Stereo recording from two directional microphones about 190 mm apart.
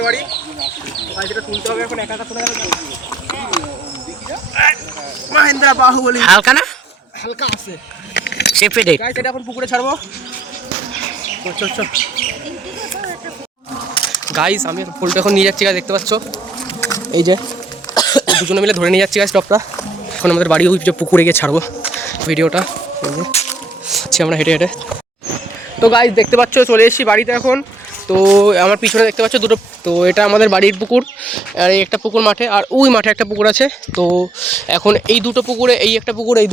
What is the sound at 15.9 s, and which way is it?
Speech, 20° right (ahead or behind).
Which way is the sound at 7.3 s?
65° left (ahead or behind).